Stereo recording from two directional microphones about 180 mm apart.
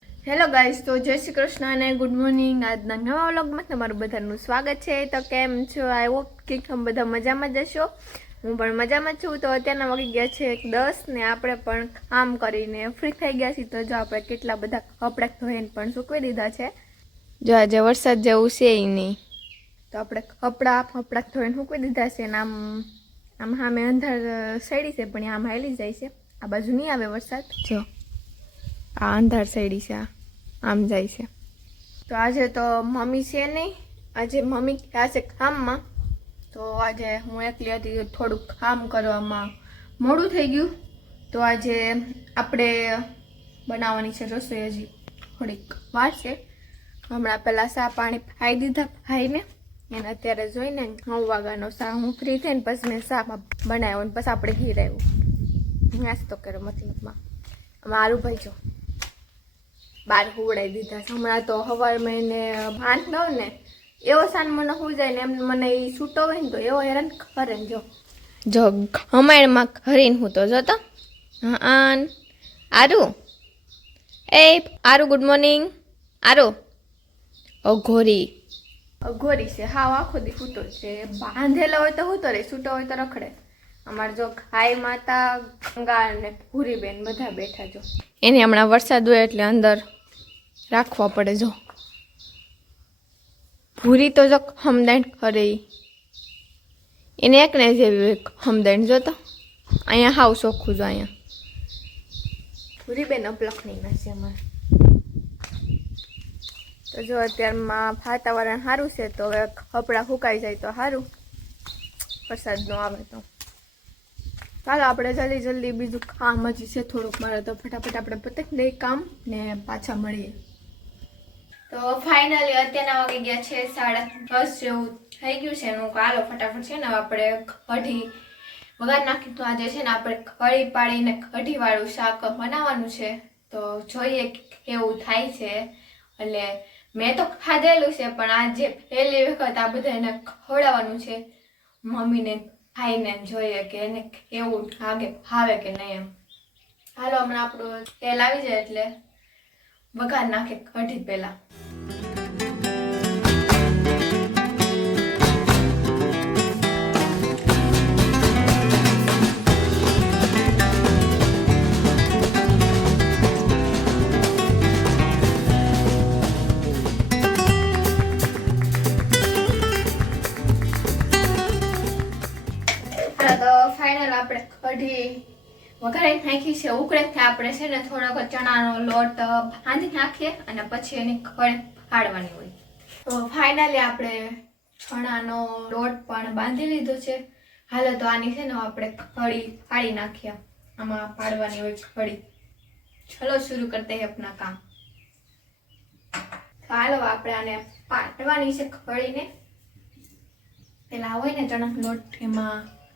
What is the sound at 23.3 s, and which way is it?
Speech, 10° left (ahead or behind).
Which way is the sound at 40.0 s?
10° left (ahead or behind).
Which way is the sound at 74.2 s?
Centre (ahead or behind).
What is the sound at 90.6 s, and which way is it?
A woman's voice, centre (ahead or behind).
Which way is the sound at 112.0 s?
10° left (ahead or behind).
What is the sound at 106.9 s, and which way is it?
Speech, 10° left (ahead or behind).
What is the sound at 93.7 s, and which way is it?
A woman's voice, 10° left (ahead or behind).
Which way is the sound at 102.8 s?
Centre (ahead or behind).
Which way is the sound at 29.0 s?
10° left (ahead or behind).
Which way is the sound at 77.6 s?
Centre (ahead or behind).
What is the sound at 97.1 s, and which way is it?
A woman's voice, 5° left (ahead or behind).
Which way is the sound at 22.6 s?
10° left (ahead or behind).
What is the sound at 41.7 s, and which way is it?
A woman's voice, 10° left (ahead or behind).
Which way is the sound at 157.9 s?
Centre (ahead or behind).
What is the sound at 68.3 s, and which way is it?
A woman's voice, centre (ahead or behind).